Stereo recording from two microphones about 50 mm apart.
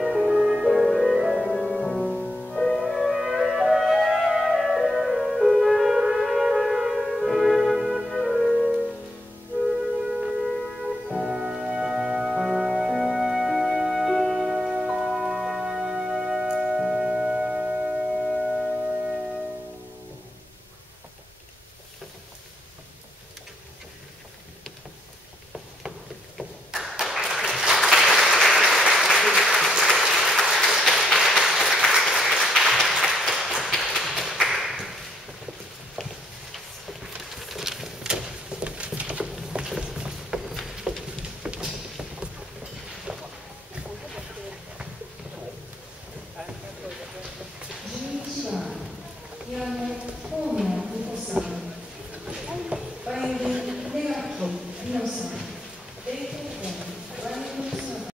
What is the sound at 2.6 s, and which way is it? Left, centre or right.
Music, centre.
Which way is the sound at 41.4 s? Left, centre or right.
Centre.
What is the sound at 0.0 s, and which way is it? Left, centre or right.
Music, centre.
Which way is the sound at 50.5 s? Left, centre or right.
Centre.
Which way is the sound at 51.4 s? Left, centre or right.
Right.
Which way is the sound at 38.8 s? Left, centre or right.
Right.